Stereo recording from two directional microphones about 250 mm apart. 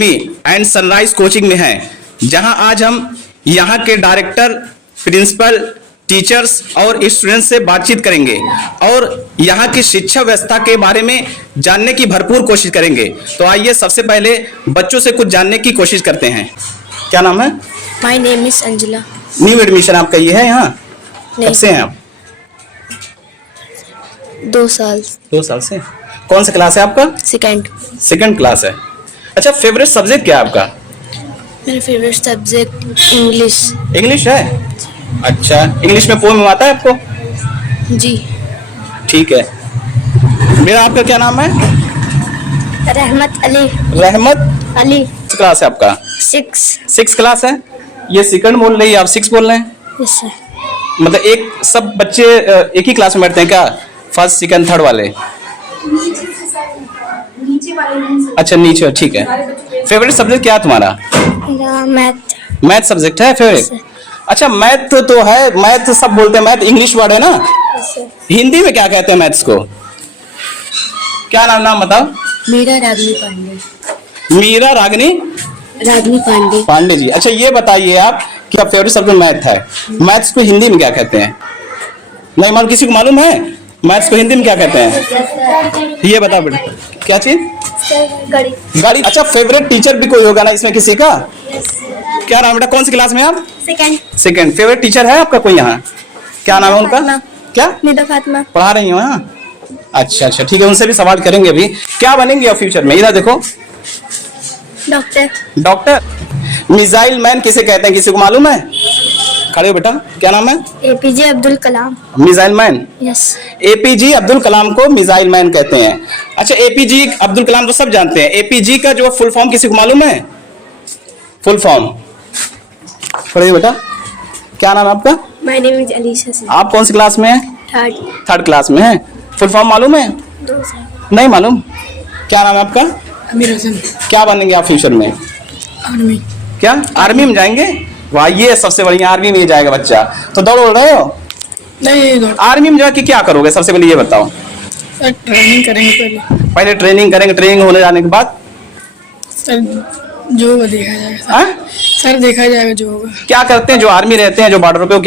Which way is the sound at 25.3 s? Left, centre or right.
Centre.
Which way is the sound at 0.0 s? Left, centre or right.
Left.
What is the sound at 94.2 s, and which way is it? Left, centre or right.
Speech, centre.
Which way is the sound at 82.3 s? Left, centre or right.
Centre.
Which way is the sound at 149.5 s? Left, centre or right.
Left.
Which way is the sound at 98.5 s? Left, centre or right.
Centre.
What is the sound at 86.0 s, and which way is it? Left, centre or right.
Speech, left.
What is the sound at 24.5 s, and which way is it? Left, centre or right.
A woman's voice, left.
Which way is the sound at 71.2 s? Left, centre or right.
Centre.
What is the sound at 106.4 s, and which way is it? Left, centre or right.
Speech, centre.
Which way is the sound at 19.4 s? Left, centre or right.
Centre.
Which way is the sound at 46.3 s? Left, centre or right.
Left.